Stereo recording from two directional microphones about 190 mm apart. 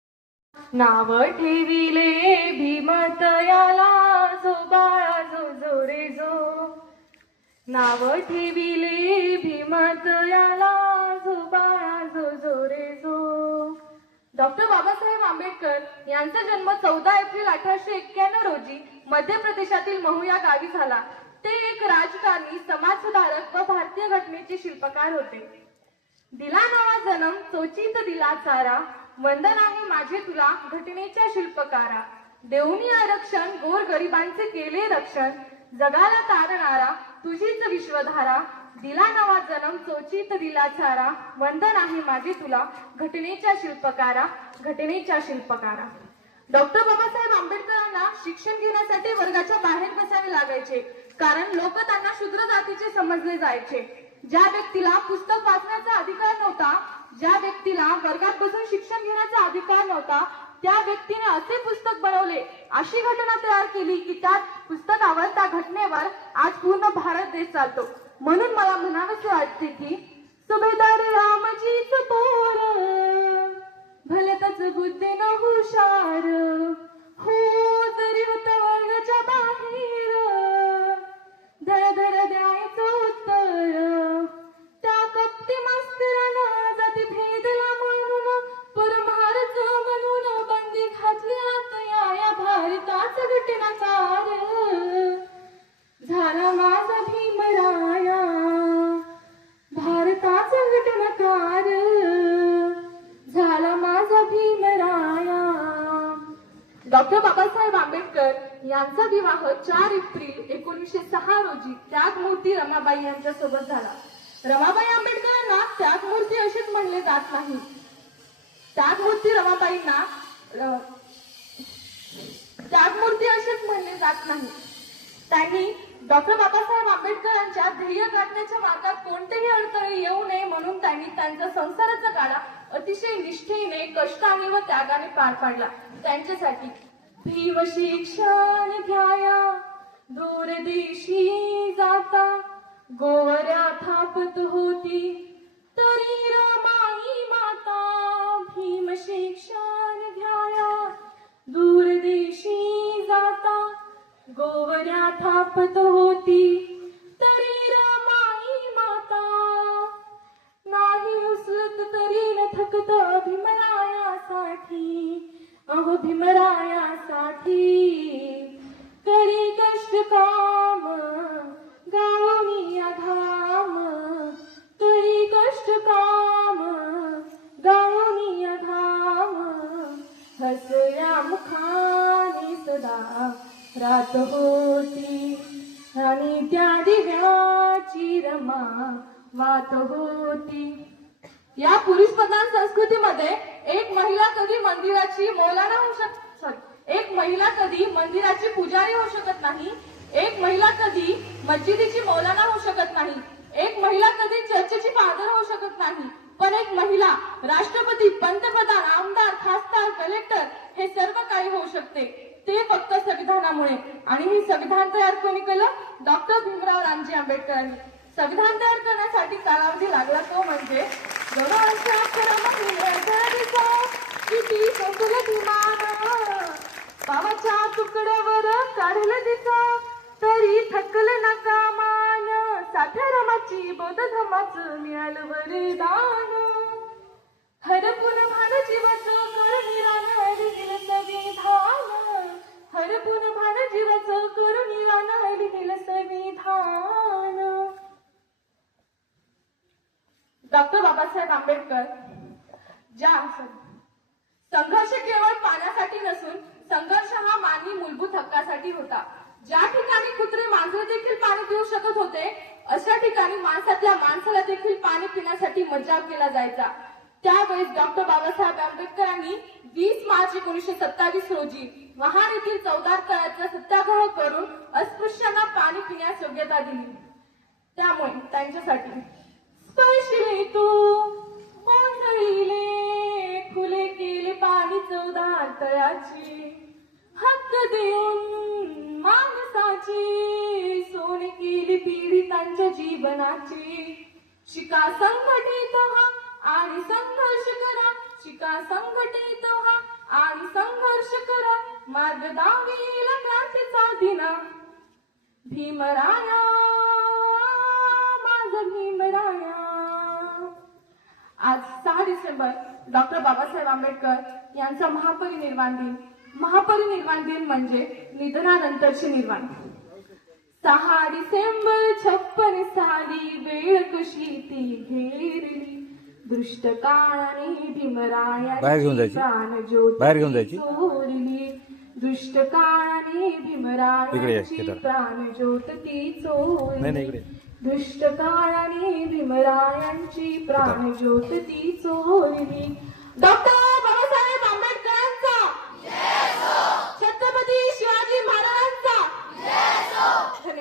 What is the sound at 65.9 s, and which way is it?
A woman's voice, 15° right (ahead or behind).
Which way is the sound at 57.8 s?
45° right (ahead or behind).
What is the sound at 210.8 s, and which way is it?
A woman's voice, 35° right (ahead or behind).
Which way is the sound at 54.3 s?
55° right (ahead or behind).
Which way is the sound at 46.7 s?
50° right (ahead or behind).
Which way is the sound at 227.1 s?
10° right (ahead or behind).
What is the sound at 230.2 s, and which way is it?
Wind instrument, 5° right (ahead or behind).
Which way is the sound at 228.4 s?
5° right (ahead or behind).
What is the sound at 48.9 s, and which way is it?
A woman's voice, 55° right (ahead or behind).